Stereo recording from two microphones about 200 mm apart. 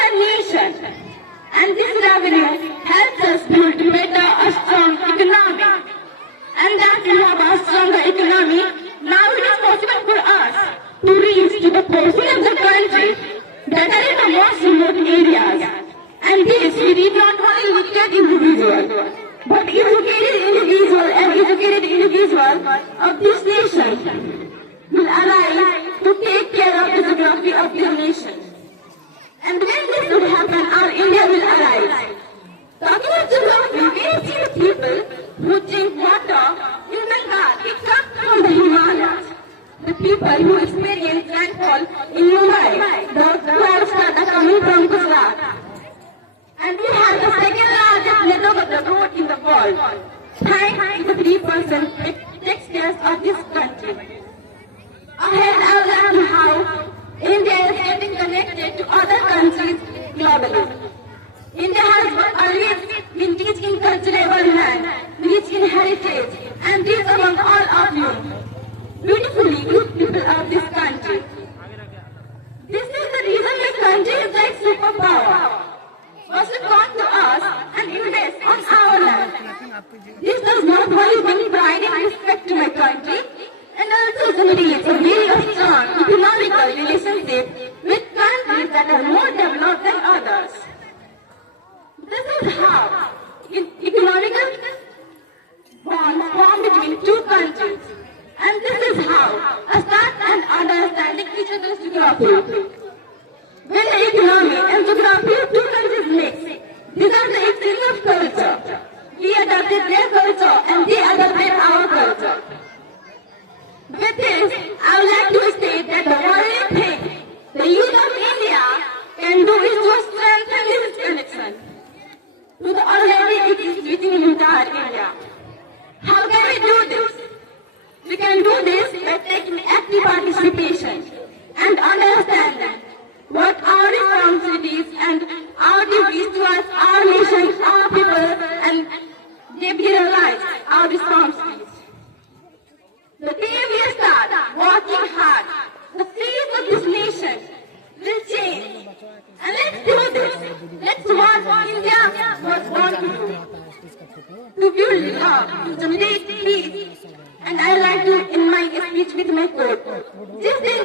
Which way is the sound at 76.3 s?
60° left (ahead or behind).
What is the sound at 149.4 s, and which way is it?
Chuckle, 55° left (ahead or behind).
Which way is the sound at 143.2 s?
55° left (ahead or behind).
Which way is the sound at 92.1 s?
55° left (ahead or behind).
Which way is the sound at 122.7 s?
55° left (ahead or behind).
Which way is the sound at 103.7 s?
55° left (ahead or behind).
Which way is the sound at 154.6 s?
55° left (ahead or behind).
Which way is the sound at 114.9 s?
55° left (ahead or behind).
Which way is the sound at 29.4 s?
55° left (ahead or behind).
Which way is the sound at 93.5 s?
55° left (ahead or behind).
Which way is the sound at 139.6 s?
55° left (ahead or behind).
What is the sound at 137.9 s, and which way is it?
Music, 55° left (ahead or behind).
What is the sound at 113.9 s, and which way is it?
Chuckle, 55° left (ahead or behind).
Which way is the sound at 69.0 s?
60° left (ahead or behind).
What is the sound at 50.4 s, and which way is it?
A man's voice, 60° left (ahead or behind).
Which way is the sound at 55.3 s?
55° left (ahead or behind).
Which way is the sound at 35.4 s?
55° left (ahead or behind).